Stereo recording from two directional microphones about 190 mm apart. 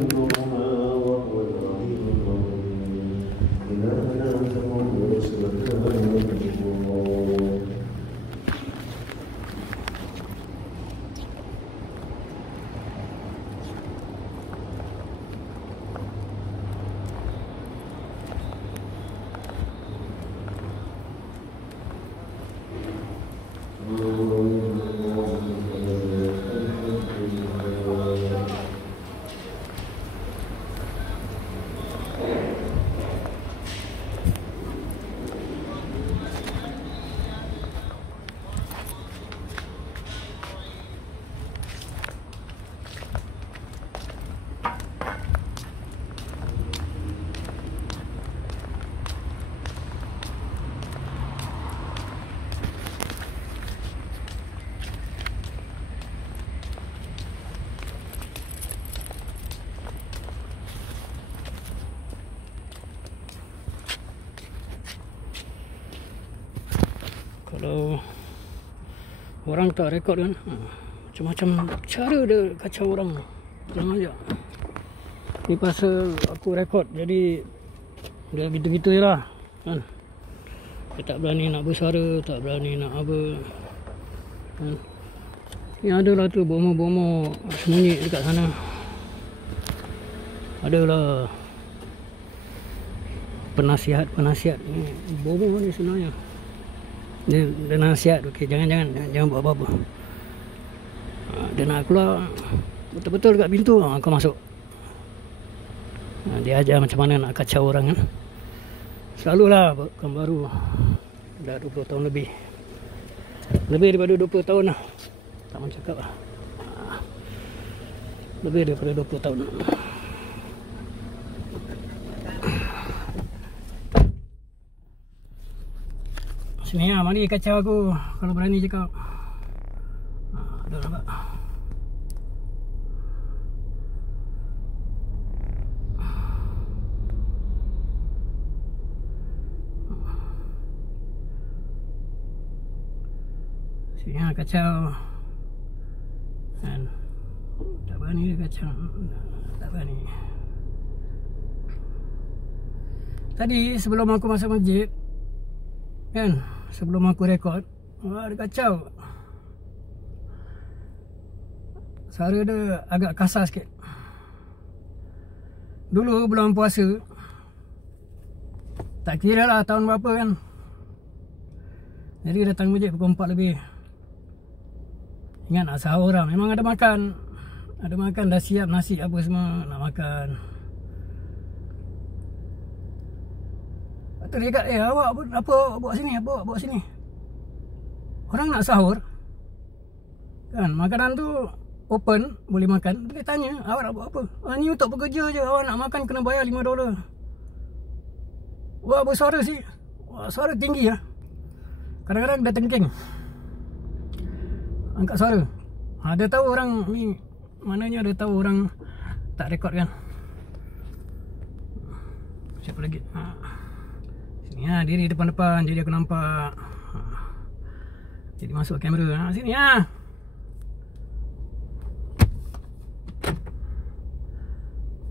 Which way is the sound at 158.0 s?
25° right (ahead or behind).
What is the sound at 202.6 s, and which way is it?
Speech, 15° right (ahead or behind).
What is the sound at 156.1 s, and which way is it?
Speech, 20° right (ahead or behind).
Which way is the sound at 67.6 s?
40° left (ahead or behind).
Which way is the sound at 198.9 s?
20° right (ahead or behind).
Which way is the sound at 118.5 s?
25° right (ahead or behind).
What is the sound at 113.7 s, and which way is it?
Speech, 30° right (ahead or behind).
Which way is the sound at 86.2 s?
Centre (ahead or behind).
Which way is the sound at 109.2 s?
55° right (ahead or behind).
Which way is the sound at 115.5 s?
25° right (ahead or behind).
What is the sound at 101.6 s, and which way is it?
Speech, 40° right (ahead or behind).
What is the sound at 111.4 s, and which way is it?
Speech, 50° right (ahead or behind).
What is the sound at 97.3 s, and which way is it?
Speech, 50° right (ahead or behind).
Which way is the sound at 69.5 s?
45° left (ahead or behind).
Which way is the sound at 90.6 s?
40° right (ahead or behind).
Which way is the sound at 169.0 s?
20° right (ahead or behind).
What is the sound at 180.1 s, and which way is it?
Gasp, 20° right (ahead or behind).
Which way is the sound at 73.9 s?
45° left (ahead or behind).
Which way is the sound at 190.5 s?
20° right (ahead or behind).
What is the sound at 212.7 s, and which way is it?
Speech, 5° right (ahead or behind).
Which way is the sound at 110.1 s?
25° right (ahead or behind).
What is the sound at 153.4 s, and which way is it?
Speech, 20° right (ahead or behind).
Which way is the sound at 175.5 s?
25° right (ahead or behind).